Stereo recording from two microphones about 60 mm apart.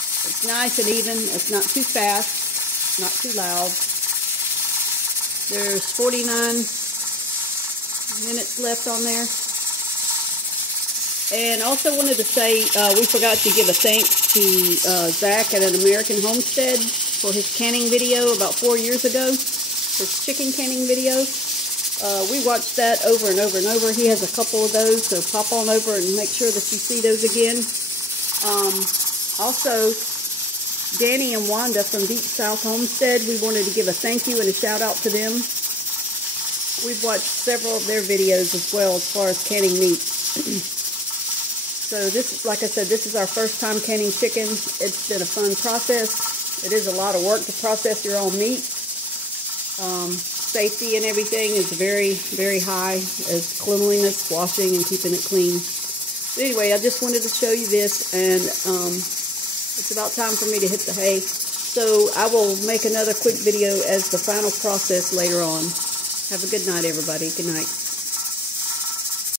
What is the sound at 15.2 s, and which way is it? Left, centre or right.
Speech, centre.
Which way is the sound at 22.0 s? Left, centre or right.
Centre.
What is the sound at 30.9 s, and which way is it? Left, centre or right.
Speech, right.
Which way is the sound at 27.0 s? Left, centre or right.
Right.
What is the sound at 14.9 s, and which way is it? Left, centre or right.
Speech, centre.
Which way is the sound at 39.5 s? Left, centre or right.
Right.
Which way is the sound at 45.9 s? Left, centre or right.
Right.